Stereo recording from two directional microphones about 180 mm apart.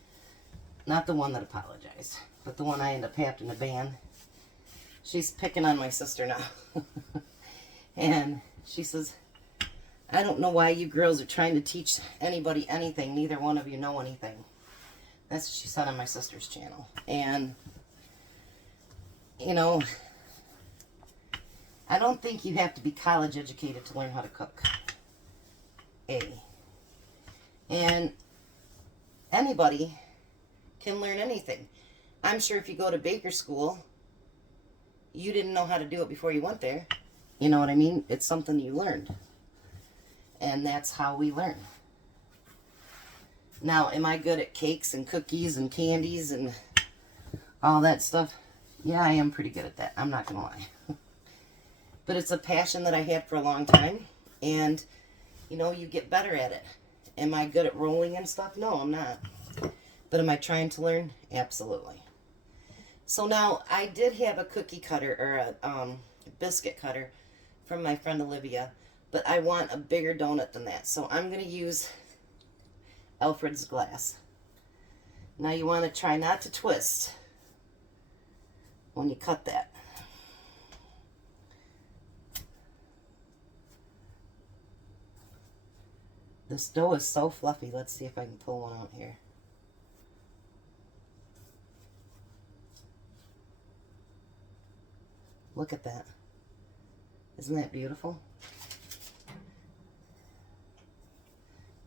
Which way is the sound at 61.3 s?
35° right (ahead or behind).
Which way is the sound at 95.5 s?
35° right (ahead or behind).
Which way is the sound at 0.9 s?
25° right (ahead or behind).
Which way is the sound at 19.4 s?
30° right (ahead or behind).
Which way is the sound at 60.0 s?
35° right (ahead or behind).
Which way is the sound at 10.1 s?
30° right (ahead or behind).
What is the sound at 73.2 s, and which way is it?
A woman's voice, 35° right (ahead or behind).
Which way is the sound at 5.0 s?
25° right (ahead or behind).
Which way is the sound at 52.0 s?
25° right (ahead or behind).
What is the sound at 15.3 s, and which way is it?
Speech, 30° right (ahead or behind).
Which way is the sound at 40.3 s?
35° right (ahead or behind).